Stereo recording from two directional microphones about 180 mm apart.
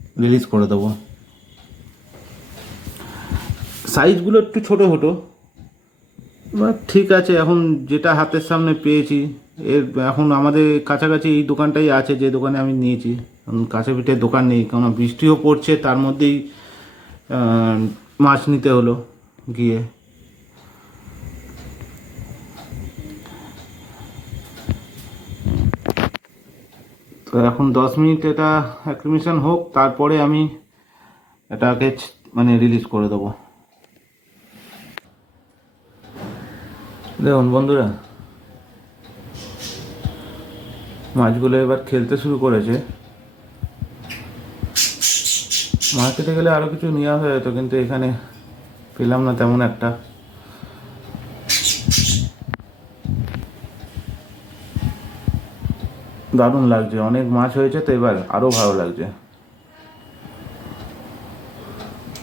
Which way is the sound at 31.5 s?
10° right (ahead or behind).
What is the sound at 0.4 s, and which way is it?
Speech, 15° right (ahead or behind).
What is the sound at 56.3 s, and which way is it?
A man's voice, 10° right (ahead or behind).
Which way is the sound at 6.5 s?
10° right (ahead or behind).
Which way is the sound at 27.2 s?
10° right (ahead or behind).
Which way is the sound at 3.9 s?
15° right (ahead or behind).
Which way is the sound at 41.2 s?
5° right (ahead or behind).